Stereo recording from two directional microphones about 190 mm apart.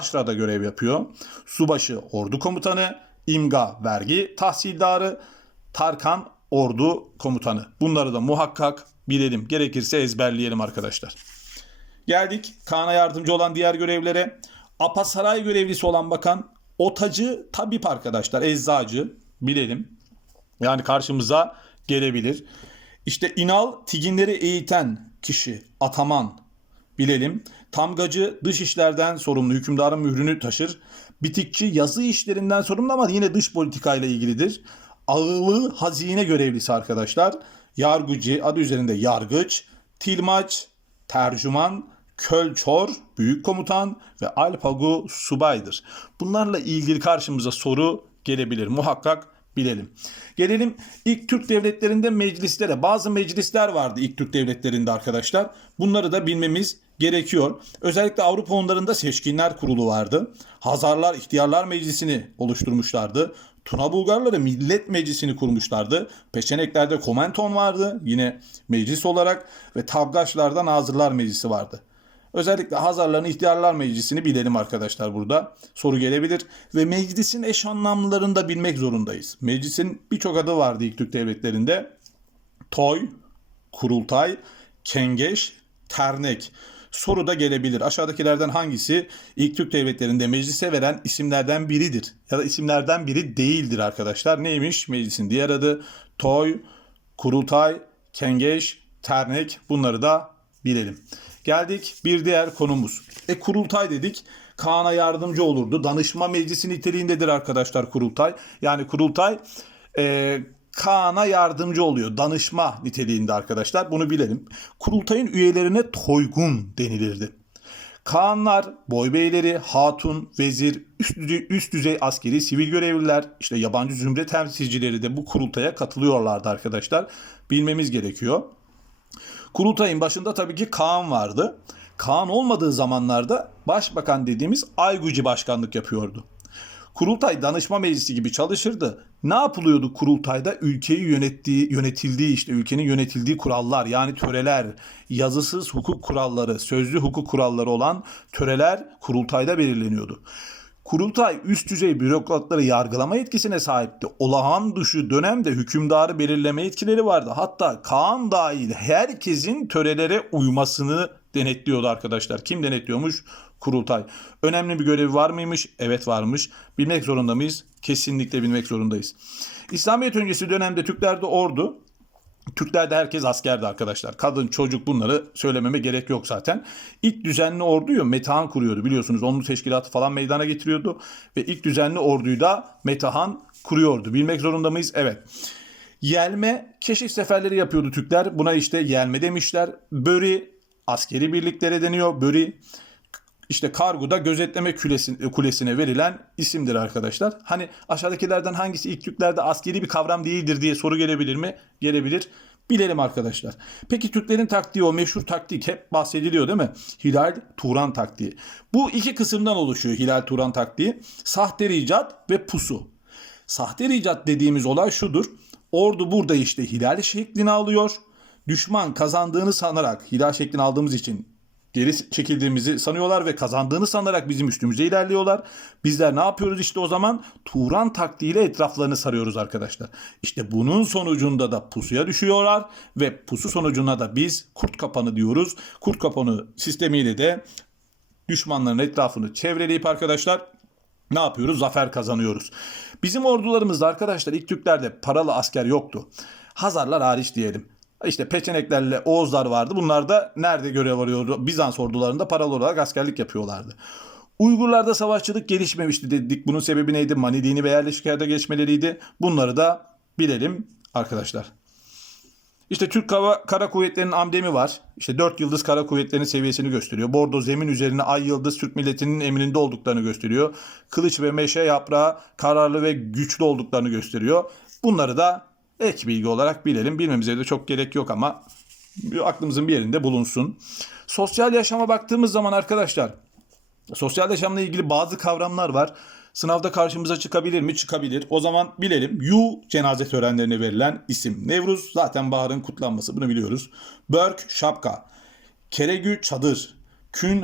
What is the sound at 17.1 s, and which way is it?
A man's voice, 65° right (ahead or behind).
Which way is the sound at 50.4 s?
20° right (ahead or behind).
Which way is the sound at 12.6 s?
30° right (ahead or behind).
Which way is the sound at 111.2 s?
25° right (ahead or behind).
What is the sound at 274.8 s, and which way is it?
Speech, 20° right (ahead or behind).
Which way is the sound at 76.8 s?
65° right (ahead or behind).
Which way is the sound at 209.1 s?
55° right (ahead or behind).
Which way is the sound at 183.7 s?
20° right (ahead or behind).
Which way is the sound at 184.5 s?
10° right (ahead or behind).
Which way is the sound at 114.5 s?
30° right (ahead or behind).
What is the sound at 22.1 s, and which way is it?
Speech, 20° right (ahead or behind).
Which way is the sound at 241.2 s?
30° right (ahead or behind).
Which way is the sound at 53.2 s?
50° right (ahead or behind).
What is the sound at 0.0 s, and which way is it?
Speech, 20° right (ahead or behind).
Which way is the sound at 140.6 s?
50° right (ahead or behind).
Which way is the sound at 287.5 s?
30° right (ahead or behind).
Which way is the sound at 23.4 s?
30° right (ahead or behind).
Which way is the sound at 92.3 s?
25° right (ahead or behind).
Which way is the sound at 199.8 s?
20° right (ahead or behind).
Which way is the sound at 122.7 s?
20° right (ahead or behind).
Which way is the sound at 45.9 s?
20° right (ahead or behind).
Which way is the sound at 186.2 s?
25° right (ahead or behind).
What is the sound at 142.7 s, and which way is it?
A man's voice, 25° right (ahead or behind).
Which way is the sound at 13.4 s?
60° right (ahead or behind).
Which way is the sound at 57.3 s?
30° right (ahead or behind).